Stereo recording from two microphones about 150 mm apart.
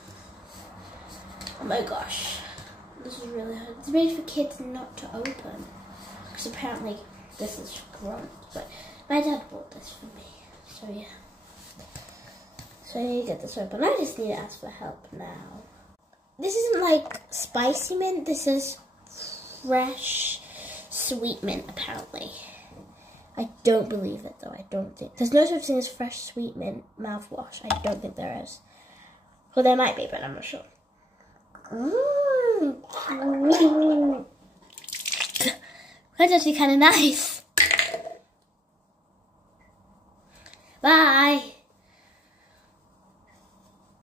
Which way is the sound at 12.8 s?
20° right (ahead or behind).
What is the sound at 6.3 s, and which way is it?
A woman's voice, 5° right (ahead or behind).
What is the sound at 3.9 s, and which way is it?
Speech, 5° right (ahead or behind).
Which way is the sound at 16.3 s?
20° right (ahead or behind).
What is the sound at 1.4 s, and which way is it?
Speech, 5° right (ahead or behind).